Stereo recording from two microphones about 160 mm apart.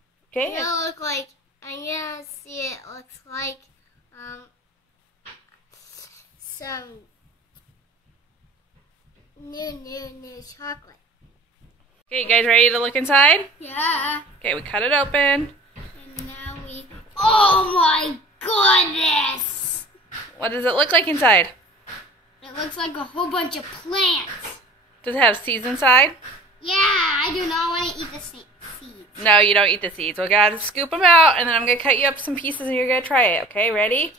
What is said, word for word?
Okay. It look like. I'm gonna see. It looks like um some new, new, new chocolate. Okay, you guys ready to look inside? Yeah. Okay, we cut it open. And now we. Oh my goodness! What does it look like inside? It looks like a whole bunch of plants. Does it have seeds inside? Yeah, I do not want to eat the seeds. No, you don't eat the seeds. We gotta scoop them out, and then I'm gonna cut you up some pieces, and you're gonna try it. Okay, ready?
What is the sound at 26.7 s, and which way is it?
A woman's voice, centre (ahead or behind).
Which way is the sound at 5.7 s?
20° left (ahead or behind).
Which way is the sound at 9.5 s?
25° left (ahead or behind).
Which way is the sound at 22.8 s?
5° left (ahead or behind).